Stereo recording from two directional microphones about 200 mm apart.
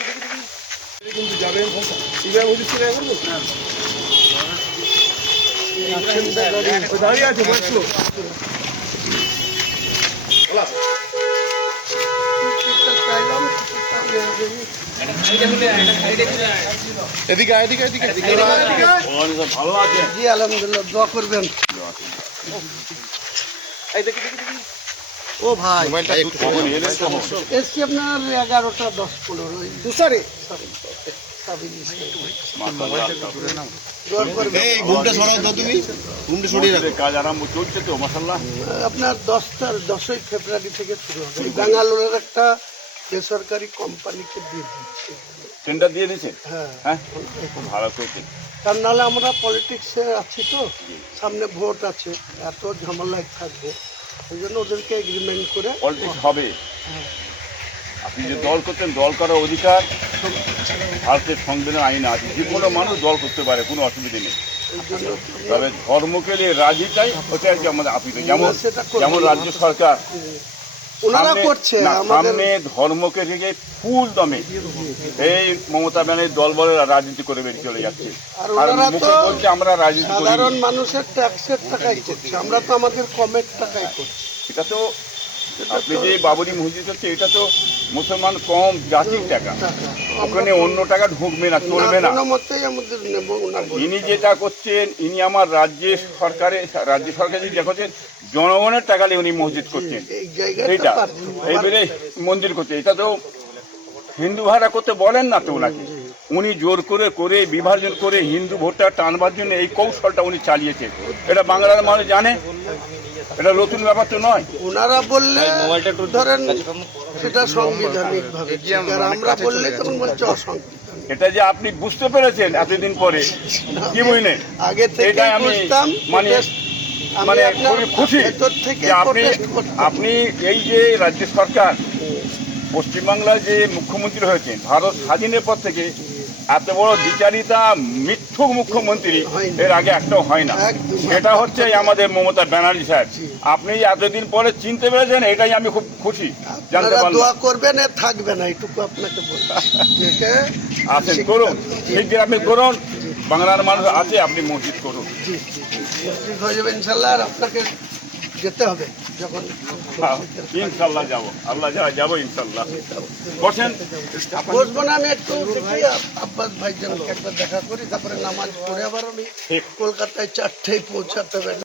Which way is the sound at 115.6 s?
30° right (ahead or behind).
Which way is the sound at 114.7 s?
15° right (ahead or behind).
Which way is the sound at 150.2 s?
30° right (ahead or behind).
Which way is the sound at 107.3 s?
15° left (ahead or behind).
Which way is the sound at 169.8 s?
5° right (ahead or behind).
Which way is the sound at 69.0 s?
20° left (ahead or behind).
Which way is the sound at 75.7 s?
15° left (ahead or behind).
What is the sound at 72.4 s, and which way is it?
Speech, 15° left (ahead or behind).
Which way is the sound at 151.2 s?
20° left (ahead or behind).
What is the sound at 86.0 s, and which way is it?
Speech, 15° left (ahead or behind).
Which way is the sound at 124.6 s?
15° right (ahead or behind).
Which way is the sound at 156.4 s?
5° right (ahead or behind).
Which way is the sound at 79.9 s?
15° right (ahead or behind).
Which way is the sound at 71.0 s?
15° right (ahead or behind).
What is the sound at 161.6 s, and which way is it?
Speech, 20° left (ahead or behind).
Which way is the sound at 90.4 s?
15° left (ahead or behind).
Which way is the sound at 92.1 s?
15° right (ahead or behind).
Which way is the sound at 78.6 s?
15° right (ahead or behind).